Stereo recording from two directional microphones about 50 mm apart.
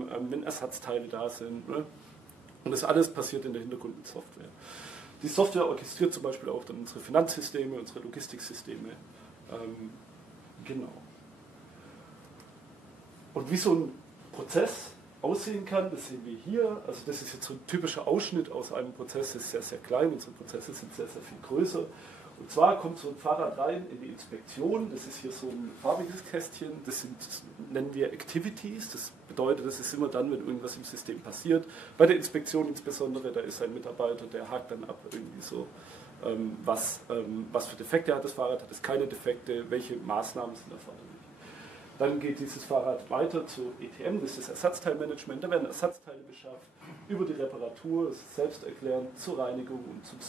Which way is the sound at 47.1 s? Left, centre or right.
Centre.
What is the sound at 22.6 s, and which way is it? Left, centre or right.
Speech, right.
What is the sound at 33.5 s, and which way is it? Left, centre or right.
Speech, right.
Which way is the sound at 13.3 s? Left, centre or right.
Right.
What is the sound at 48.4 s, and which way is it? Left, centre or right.
Speech, centre.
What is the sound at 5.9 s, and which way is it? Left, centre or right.
Speech, right.